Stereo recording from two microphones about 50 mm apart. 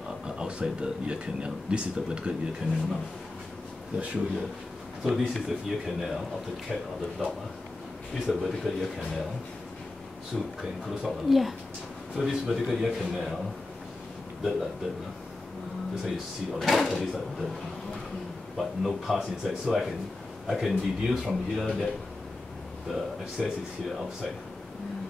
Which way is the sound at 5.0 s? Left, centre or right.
Centre.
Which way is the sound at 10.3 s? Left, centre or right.
Centre.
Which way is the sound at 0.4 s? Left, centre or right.
Centre.